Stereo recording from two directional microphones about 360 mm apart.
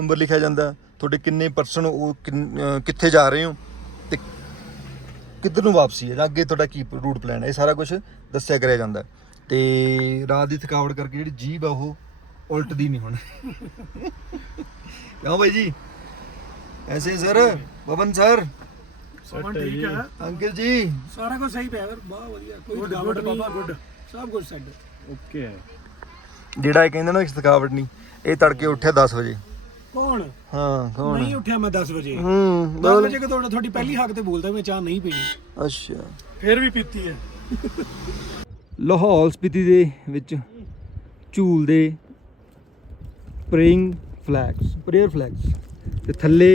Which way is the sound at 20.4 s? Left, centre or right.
Centre.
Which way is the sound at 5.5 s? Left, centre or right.
Centre.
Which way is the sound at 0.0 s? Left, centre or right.
Centre.